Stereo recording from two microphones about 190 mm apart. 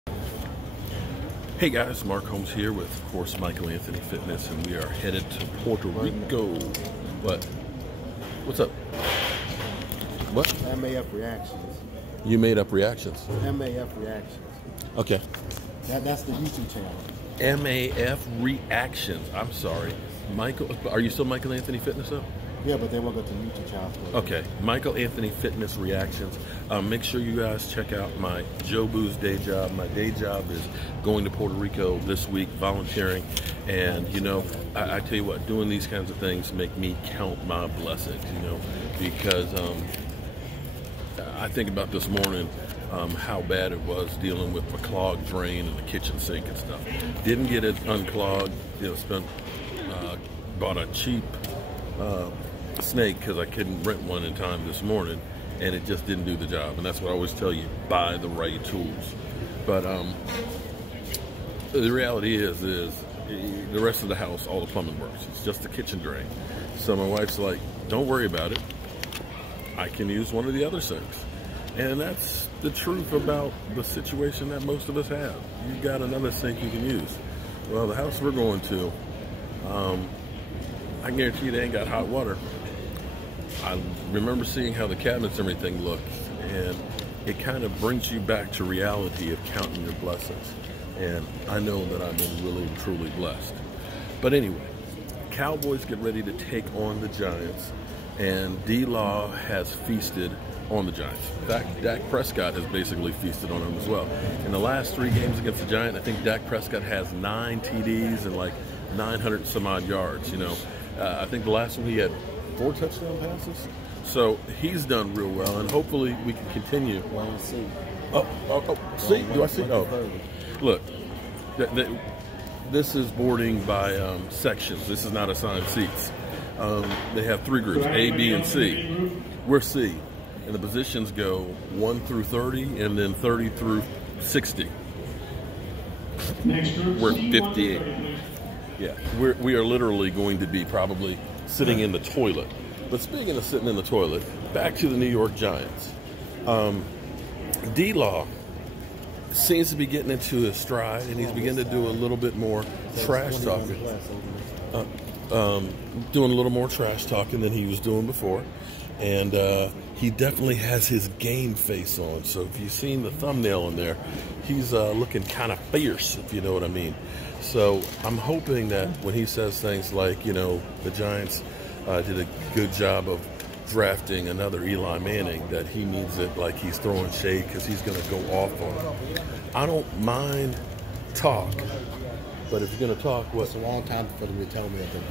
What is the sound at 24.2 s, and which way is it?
Speech, 5° right (ahead or behind).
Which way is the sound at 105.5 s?
5° right (ahead or behind).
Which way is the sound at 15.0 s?
35° right (ahead or behind).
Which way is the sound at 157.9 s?
25° right (ahead or behind).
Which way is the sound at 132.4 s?
5° right (ahead or behind).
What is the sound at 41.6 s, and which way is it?
Speech, 5° right (ahead or behind).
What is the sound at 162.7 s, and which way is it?
Speech, 10° right (ahead or behind).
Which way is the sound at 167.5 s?
Centre (ahead or behind).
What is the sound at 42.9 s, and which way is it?
Speech, centre (ahead or behind).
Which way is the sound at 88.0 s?
10° right (ahead or behind).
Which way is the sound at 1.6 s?
5° right (ahead or behind).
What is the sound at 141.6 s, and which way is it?
Speech, 5° right (ahead or behind).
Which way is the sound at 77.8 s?
15° right (ahead or behind).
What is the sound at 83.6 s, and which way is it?
Speech, 10° right (ahead or behind).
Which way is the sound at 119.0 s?
25° right (ahead or behind).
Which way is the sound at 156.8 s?
35° right (ahead or behind).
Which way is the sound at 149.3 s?
25° right (ahead or behind).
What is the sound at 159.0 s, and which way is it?
Speech, 40° right (ahead or behind).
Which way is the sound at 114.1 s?
10° right (ahead or behind).